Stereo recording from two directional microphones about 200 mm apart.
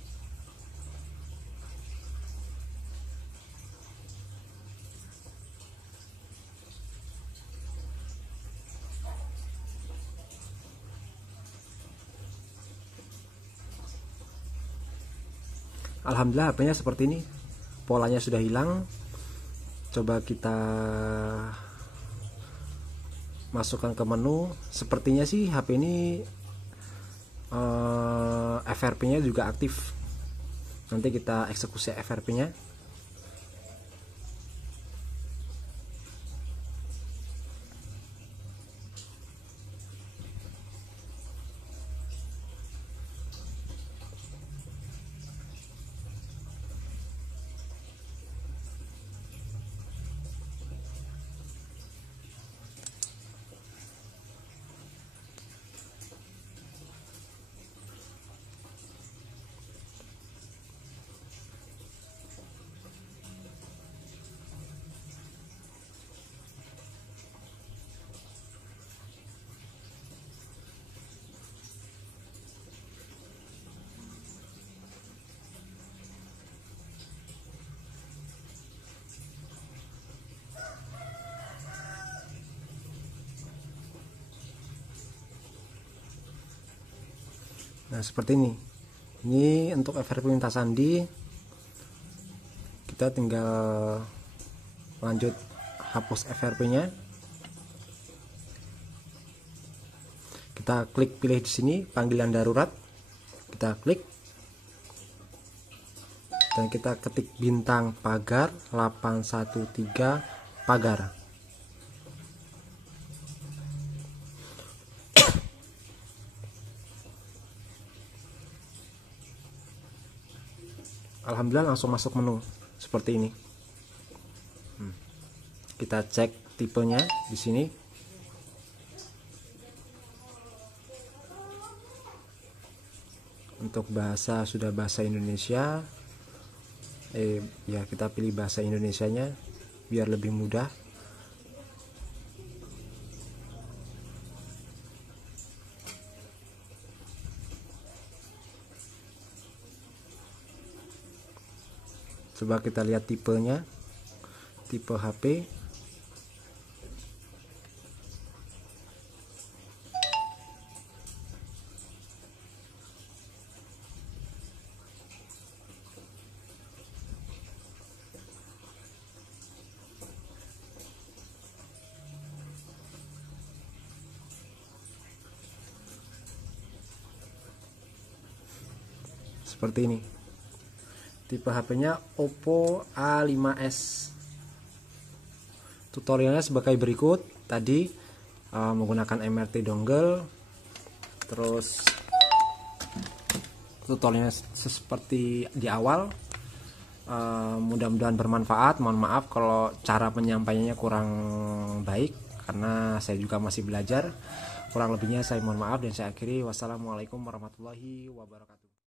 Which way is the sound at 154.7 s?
Centre (ahead or behind).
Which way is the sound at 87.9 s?
Centre (ahead or behind).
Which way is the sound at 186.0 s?
Centre (ahead or behind).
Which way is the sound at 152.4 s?
Centre (ahead or behind).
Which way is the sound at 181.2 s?
5° left (ahead or behind).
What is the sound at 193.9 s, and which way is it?
A man's voice, 30° left (ahead or behind).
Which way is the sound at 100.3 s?
Centre (ahead or behind).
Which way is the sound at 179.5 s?
Centre (ahead or behind).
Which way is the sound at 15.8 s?
5° left (ahead or behind).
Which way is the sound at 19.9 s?
5° left (ahead or behind).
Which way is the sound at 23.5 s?
Centre (ahead or behind).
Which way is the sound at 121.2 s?
10° left (ahead or behind).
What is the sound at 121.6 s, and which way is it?
Speech, 20° left (ahead or behind).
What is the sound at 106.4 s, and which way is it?
Speech, 5° right (ahead or behind).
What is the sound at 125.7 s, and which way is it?
Speech, centre (ahead or behind).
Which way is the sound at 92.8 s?
Centre (ahead or behind).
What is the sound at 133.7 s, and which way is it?
Speech, centre (ahead or behind).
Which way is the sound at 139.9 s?
Centre (ahead or behind).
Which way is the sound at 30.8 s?
5° left (ahead or behind).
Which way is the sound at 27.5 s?
5° left (ahead or behind).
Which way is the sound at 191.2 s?
10° left (ahead or behind).